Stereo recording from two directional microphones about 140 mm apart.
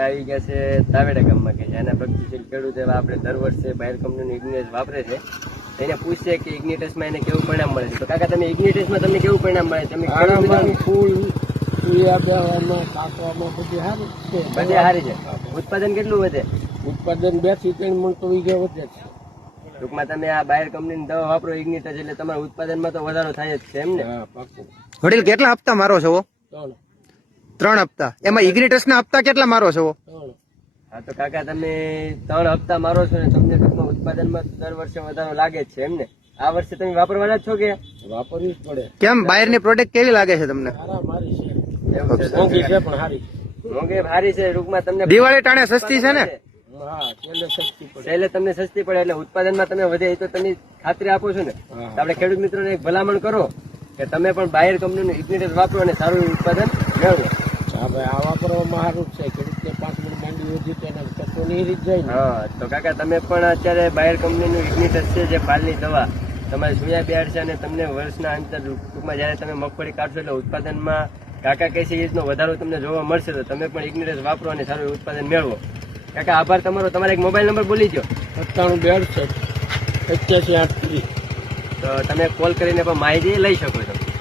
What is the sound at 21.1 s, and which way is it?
Speech, 15° right (ahead or behind).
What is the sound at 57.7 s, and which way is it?
Speech, 40° right (ahead or behind).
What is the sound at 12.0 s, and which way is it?
Speech, 35° right (ahead or behind).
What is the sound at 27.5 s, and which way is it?
Speech, 10° right (ahead or behind).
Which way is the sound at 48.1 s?
10° right (ahead or behind).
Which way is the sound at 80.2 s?
40° right (ahead or behind).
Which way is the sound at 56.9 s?
35° left (ahead or behind).